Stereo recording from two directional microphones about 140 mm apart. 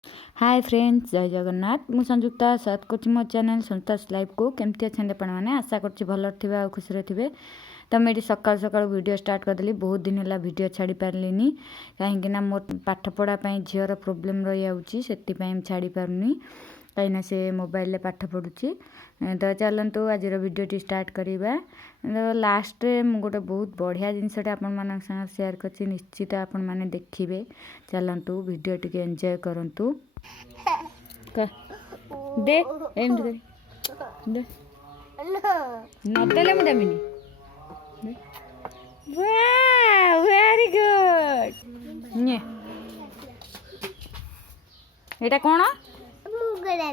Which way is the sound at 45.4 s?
35° left (ahead or behind).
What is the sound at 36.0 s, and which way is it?
Speech, 90° left.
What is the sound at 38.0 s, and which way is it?
Speech, 55° left (ahead or behind).